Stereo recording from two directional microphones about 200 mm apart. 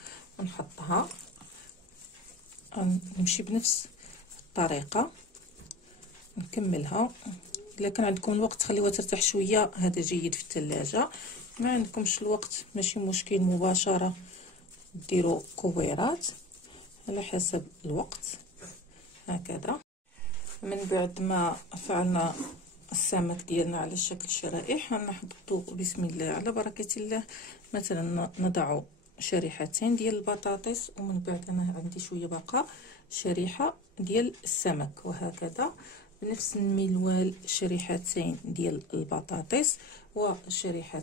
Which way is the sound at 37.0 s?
50° left (ahead or behind).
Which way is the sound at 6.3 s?
35° left (ahead or behind).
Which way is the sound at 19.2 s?
45° left (ahead or behind).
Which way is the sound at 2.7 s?
35° left (ahead or behind).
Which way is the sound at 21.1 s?
35° left (ahead or behind).